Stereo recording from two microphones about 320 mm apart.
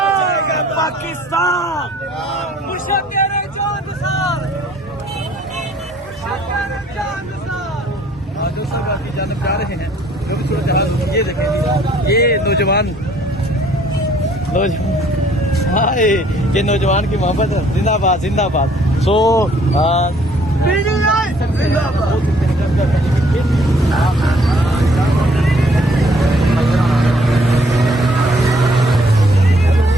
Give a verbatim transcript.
पाकिस्तान मुशक्कर चांद साहब मुशक्कर चांद साहब दूसरी बात की जानब जा रहे हैं जो भी सूरत हाल ये देखें ये नौजवान हाँ ये नौजवान की मोहब्बत जिंदाबाद जिंदाबाद सो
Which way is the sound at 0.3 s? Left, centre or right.
Left.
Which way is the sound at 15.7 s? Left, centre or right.
Left.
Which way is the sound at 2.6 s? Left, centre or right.
Left.